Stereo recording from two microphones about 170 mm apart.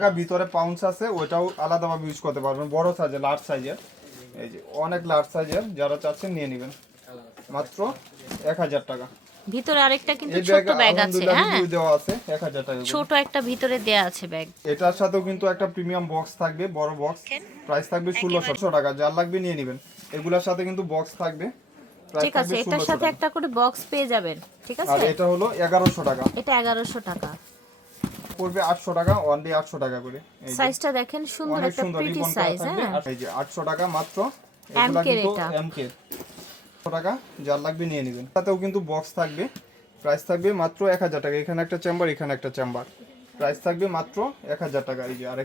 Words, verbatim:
ভিতরে পাউন্স আছে, ওইটাও আলাদাভাবে ইউজ করতে পারবেন, বড় সাইজের, লার্জ সাইজের। এই যে অনেক লার্জ সাইজের, যারা চাচ্ছেন নিয়ে নেবেন মাত্র এক হাজার টাকা। ভিতরে আরেকটা কিন্তু ছোট ব্যাগ আছে, হ্যাঁ দেওয়া আছে এক হাজার টাকা, ছোট একটা ভিতরে দেয়া আছে ব্যাগ। এটার সাথেও কিন্তু একটা প্রিমিয়াম বক্স থাকবে, বড় বক্স, প্রাইস থাকবে ষোলোশো টাকা। যার লাগবে নিয়ে নেবেন। এগুলোর সাথে কিন্তু বক্স থাকবে, ঠিক আছে, এটার সাথে একটা করে বক্স পেয়ে যাবেন, ঠিক আছে। আর এটা হলো এগারোশো টাকা, এটা এগারোশো টাকা পড়বে, আটশো টাকা, অনলি আটশো টাকা করে। সাইজটা দেখেন, সুন্দর একটা প্রিটি সাইজ, হ্যাঁ এই যে আটশো টাকা মাত্র। এগুলা কিন্তু এমকে টাকা, যার লাগবে নিয়ে নেবেন। তাতেও কিন্তু বক্স থাকবে, প্রাইস থাকবে মাত্র এক হাজার টাকা। এখানে একটা চেম্বার, এখানে একটা চেম্বার, প্রাইস থাকবে মাত্র এক হাজার টাকা। এই যে আরেক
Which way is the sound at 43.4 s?
10° right (ahead or behind).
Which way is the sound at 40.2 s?
15° right (ahead or behind).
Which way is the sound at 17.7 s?
5° left (ahead or behind).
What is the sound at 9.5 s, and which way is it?
Speech, 20° right (ahead or behind).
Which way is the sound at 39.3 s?
10° left (ahead or behind).